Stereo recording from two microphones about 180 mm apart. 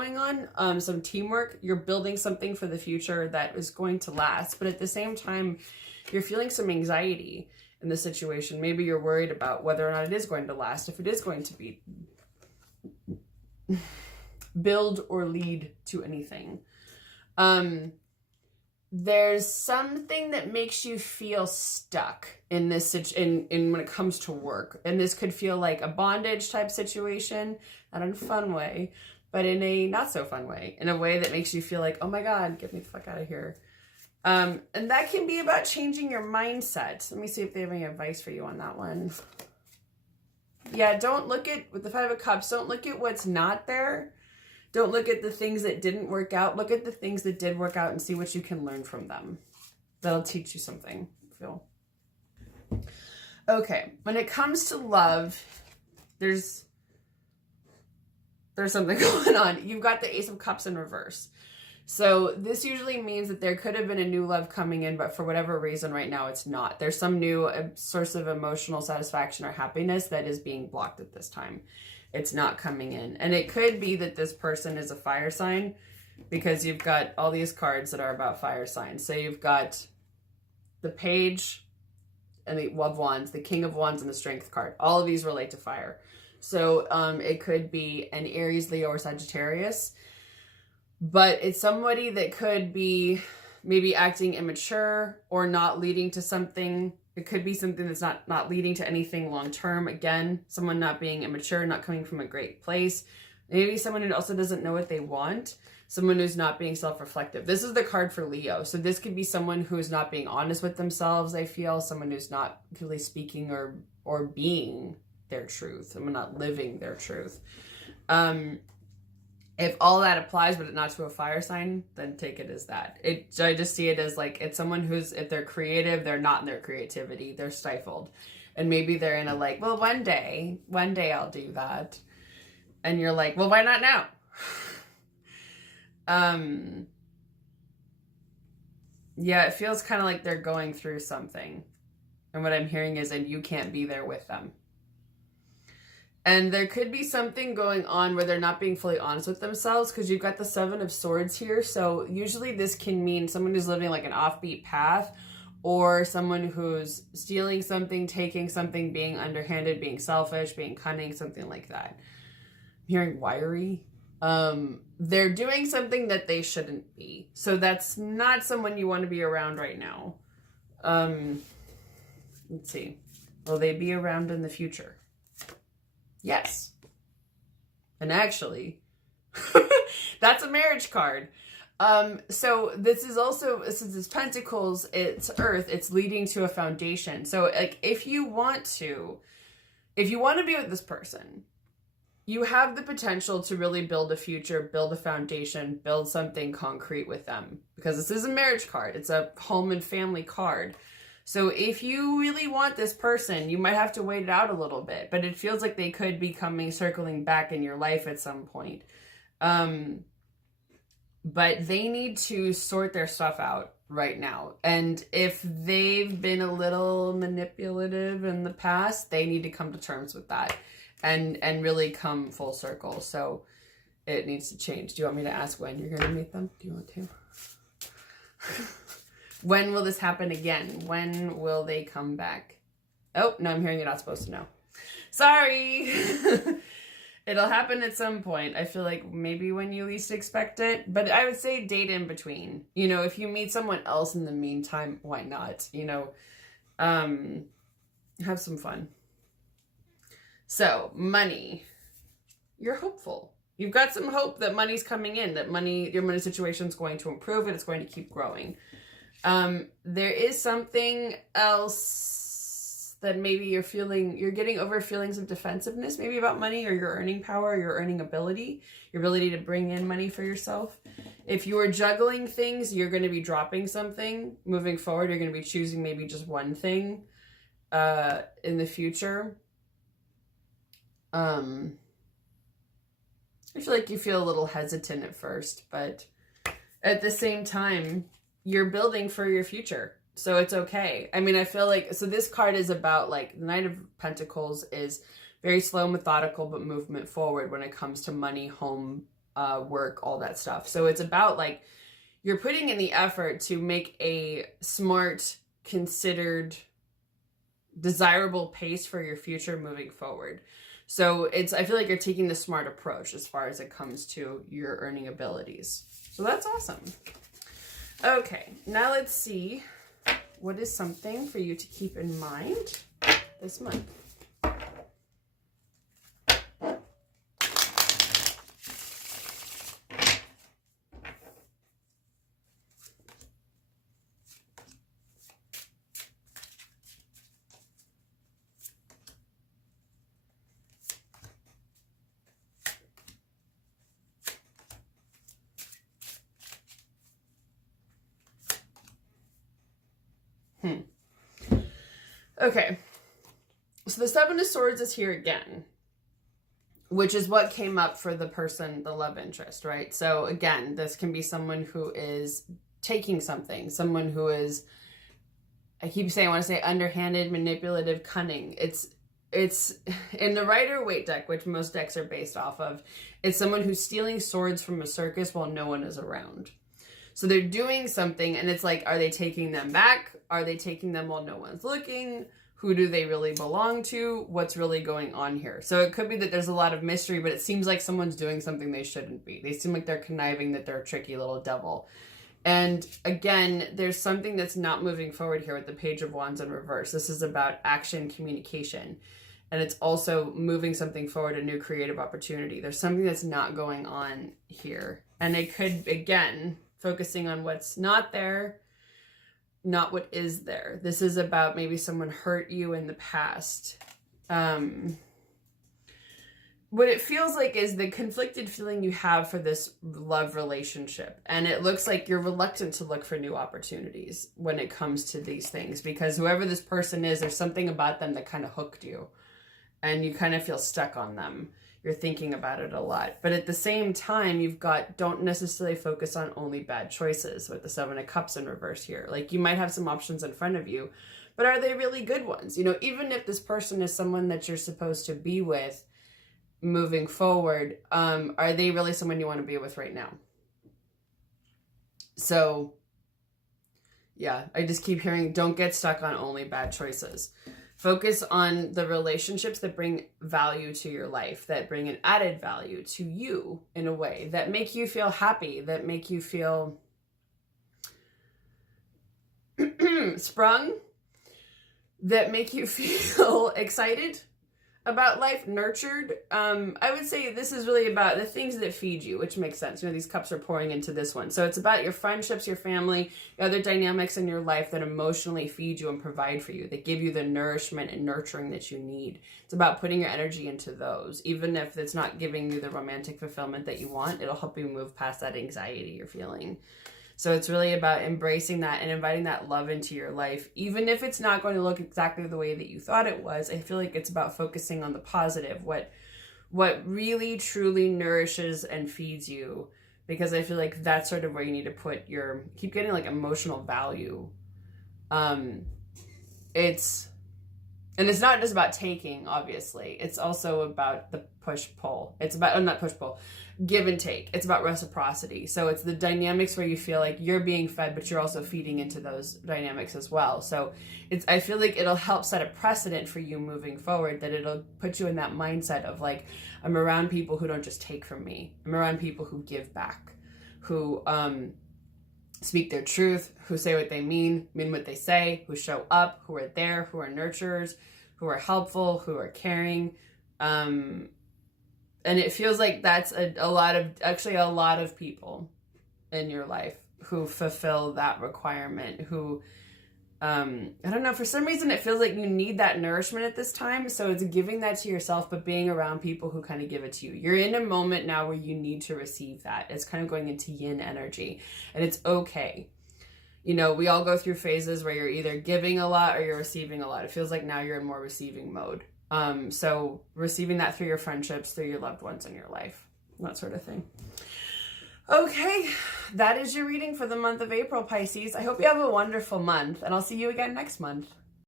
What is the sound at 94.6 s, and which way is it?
Speech, 20° right (ahead or behind).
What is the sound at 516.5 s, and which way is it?
Speech, 15° right (ahead or behind).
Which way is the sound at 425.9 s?
15° right (ahead or behind).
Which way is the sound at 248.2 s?
15° right (ahead or behind).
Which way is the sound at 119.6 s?
15° right (ahead or behind).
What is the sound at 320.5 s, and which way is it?
Speech, 15° right (ahead or behind).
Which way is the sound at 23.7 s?
15° right (ahead or behind).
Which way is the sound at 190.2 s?
15° right (ahead or behind).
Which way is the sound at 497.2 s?
20° right (ahead or behind).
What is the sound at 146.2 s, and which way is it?
Speech, 15° right (ahead or behind).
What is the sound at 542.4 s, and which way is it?
Speech, 15° right (ahead or behind).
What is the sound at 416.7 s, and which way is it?
A woman's voice, 10° right (ahead or behind).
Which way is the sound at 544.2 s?
15° right (ahead or behind).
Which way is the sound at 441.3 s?
15° right (ahead or behind).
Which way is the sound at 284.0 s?
15° right (ahead or behind).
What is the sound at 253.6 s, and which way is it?
Speech, 20° right (ahead or behind).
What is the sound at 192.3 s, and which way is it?
Speech, 20° right (ahead or behind).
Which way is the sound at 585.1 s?
15° right (ahead or behind).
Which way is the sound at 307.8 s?
15° right (ahead or behind).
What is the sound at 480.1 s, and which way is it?
Speech, 15° right (ahead or behind).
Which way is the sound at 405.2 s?
15° right (ahead or behind).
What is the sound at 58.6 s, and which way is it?
Speech, 10° right (ahead or behind).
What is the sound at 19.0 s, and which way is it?
Speech, 15° right (ahead or behind).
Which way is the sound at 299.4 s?
20° right (ahead or behind).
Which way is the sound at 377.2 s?
15° right (ahead or behind).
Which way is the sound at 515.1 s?
15° right (ahead or behind).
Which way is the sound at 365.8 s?
20° right (ahead or behind).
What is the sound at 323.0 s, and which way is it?
Shuffling cards, 20° right (ahead or behind).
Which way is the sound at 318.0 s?
15° right (ahead or behind).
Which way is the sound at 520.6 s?
15° right (ahead or behind).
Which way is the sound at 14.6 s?
10° right (ahead or behind).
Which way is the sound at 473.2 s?
15° right (ahead or behind).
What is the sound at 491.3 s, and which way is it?
Speech, 20° right (ahead or behind).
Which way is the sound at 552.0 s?
15° right (ahead or behind).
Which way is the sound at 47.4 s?
15° right (ahead or behind).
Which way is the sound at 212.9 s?
15° right (ahead or behind).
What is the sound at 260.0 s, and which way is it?
Speech, 15° right (ahead or behind).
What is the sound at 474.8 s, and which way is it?
Speech, 15° right (ahead or behind).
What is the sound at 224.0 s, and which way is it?
Speech, 15° right (ahead or behind).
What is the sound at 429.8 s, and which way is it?
Speech, 15° right (ahead or behind).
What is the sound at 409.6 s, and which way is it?
A woman's voice, 20° right (ahead or behind).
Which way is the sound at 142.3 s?
15° right (ahead or behind).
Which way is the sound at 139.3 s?
10° right (ahead or behind).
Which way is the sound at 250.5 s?
15° right (ahead or behind).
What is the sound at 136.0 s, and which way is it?
Speech, 10° right (ahead or behind).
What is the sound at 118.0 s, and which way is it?
Throat clearing, 10° right (ahead or behind).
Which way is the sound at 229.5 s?
15° right (ahead or behind).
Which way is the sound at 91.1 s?
15° right (ahead or behind).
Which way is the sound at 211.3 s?
15° right (ahead or behind).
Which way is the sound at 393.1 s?
15° right (ahead or behind).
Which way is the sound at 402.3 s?
20° right (ahead or behind).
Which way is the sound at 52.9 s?
15° right (ahead or behind).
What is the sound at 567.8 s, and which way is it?
A woman's voice, 15° right (ahead or behind).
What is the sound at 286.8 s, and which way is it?
Speech, 15° right (ahead or behind).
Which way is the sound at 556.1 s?
15° right (ahead or behind).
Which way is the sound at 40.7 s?
15° right (ahead or behind).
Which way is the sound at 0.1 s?
20° right (ahead or behind).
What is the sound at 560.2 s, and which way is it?
Speech, 15° right (ahead or behind).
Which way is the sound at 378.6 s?
15° right (ahead or behind).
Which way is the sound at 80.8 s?
15° right (ahead or behind).